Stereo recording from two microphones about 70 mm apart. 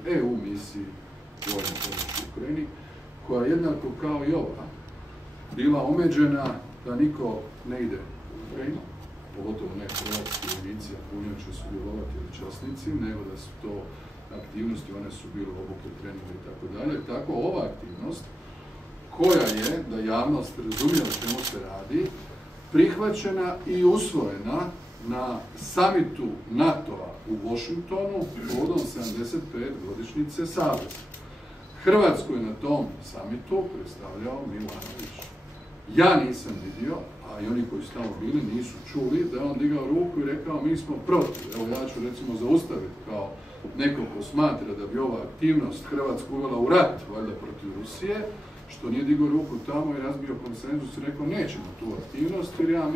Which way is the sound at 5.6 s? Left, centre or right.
Centre.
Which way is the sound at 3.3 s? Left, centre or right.
Centre.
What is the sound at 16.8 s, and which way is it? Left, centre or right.
A man's voice, centre.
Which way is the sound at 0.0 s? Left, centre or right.
Centre.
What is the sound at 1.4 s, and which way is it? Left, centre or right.
Speech, right.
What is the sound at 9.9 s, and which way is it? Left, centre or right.
Speech, right.